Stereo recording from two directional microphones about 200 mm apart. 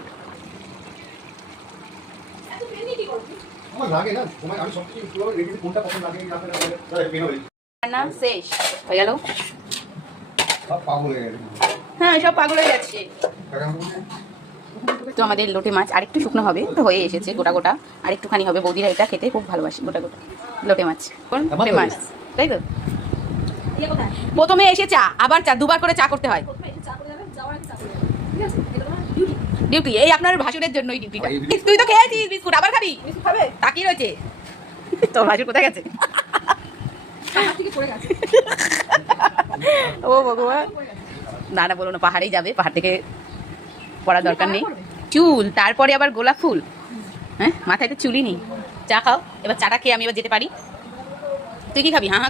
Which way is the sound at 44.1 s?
5° right (ahead or behind).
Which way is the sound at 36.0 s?
15° right (ahead or behind).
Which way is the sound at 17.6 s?
20° right (ahead or behind).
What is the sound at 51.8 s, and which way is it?
Speech, 5° right (ahead or behind).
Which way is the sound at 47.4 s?
5° left (ahead or behind).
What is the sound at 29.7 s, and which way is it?
A woman's voice, centre (ahead or behind).